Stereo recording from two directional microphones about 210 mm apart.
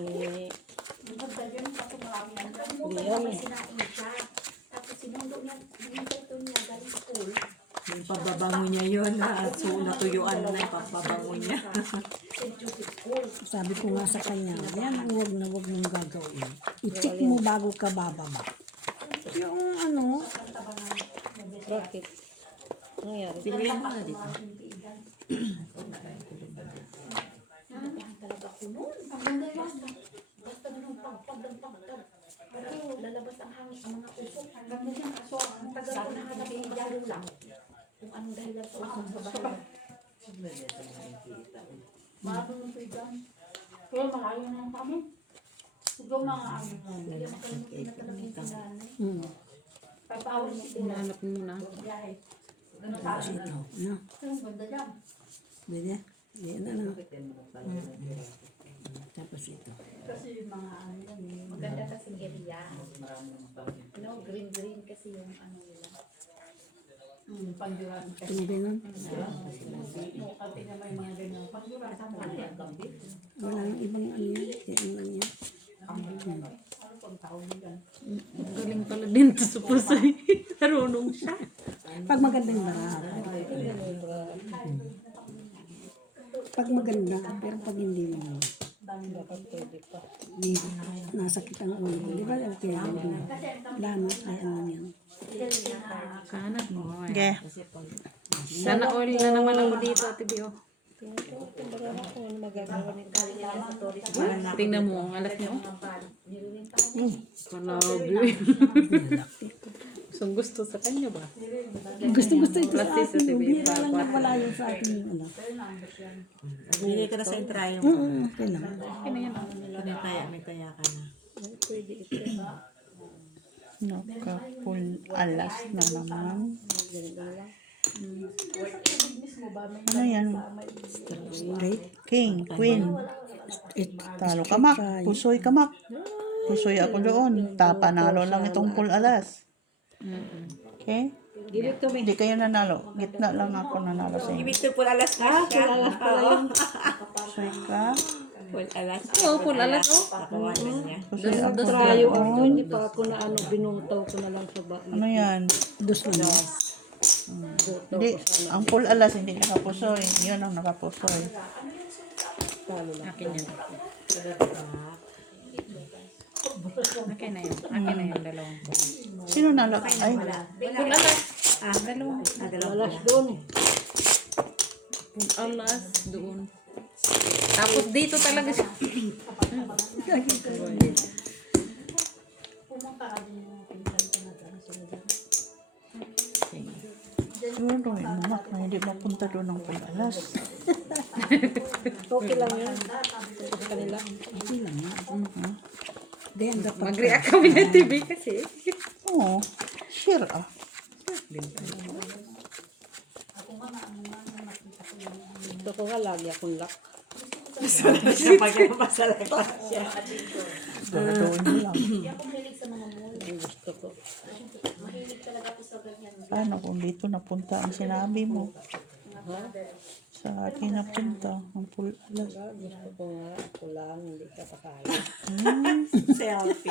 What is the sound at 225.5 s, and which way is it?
Speech, 45° left (ahead or behind).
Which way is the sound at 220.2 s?
45° right (ahead or behind).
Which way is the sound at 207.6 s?
40° left (ahead or behind).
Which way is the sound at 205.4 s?
15° right (ahead or behind).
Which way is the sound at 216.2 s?
45° right (ahead or behind).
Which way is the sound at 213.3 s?
15° right (ahead or behind).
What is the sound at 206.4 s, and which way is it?
Speech, 30° right (ahead or behind).